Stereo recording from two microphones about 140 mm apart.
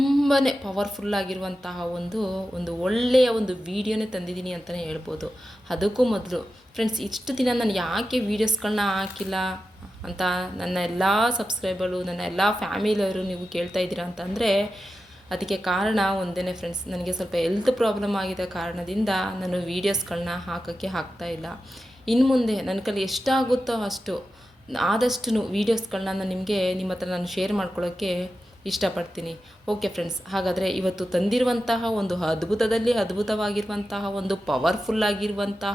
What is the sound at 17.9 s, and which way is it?
A woman's voice, centre (ahead or behind).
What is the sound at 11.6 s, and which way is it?
A woman's voice, centre (ahead or behind).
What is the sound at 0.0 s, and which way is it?
A woman's voice, centre (ahead or behind).